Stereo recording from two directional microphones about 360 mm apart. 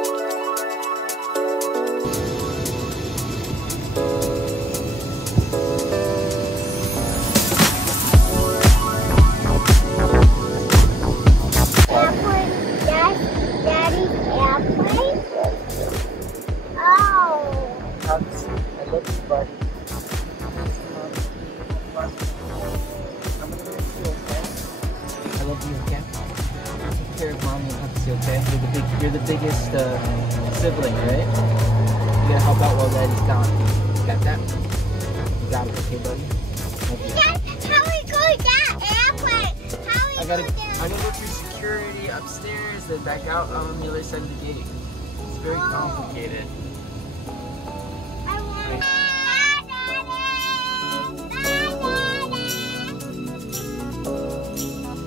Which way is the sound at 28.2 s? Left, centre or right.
Centre.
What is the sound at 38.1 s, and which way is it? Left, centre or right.
Children playing, right.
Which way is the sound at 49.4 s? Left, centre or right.
Centre.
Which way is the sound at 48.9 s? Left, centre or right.
Centre.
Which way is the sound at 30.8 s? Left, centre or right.
Centre.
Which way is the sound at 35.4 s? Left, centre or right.
Centre.